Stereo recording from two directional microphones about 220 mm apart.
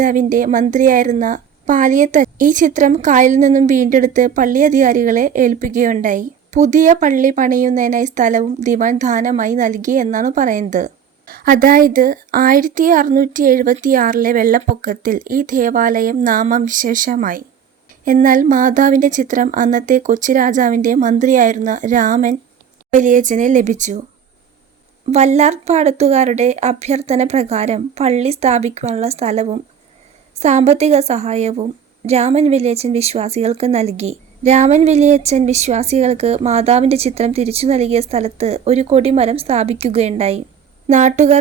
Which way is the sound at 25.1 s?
30° right (ahead or behind).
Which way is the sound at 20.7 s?
35° right (ahead or behind).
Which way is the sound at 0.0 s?
35° right (ahead or behind).